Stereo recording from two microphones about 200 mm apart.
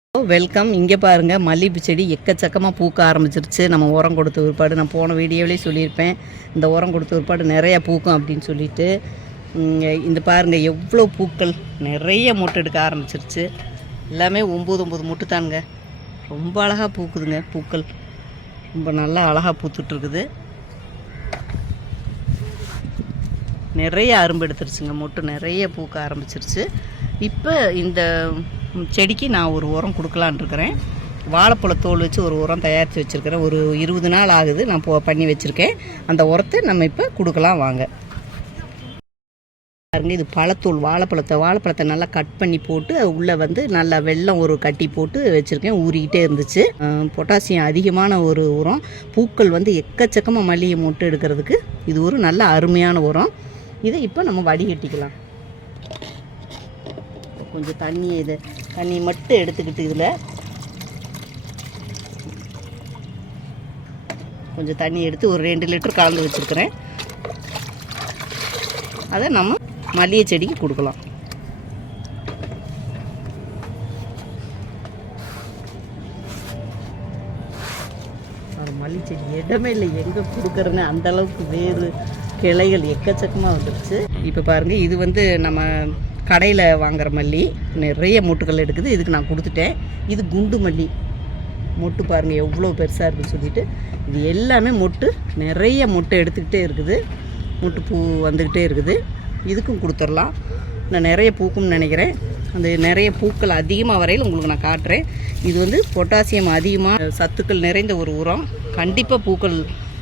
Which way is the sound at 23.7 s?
30° right (ahead or behind).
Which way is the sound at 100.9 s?
70° right (ahead or behind).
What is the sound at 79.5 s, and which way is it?
Speech, 65° right (ahead or behind).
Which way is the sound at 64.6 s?
40° right (ahead or behind).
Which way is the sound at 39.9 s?
40° right (ahead or behind).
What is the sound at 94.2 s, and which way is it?
Speech, 65° right (ahead or behind).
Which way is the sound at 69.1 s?
45° right (ahead or behind).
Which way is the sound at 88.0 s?
55° right (ahead or behind).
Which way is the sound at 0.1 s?
60° right (ahead or behind).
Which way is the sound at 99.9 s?
45° right (ahead or behind).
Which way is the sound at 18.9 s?
50° right (ahead or behind).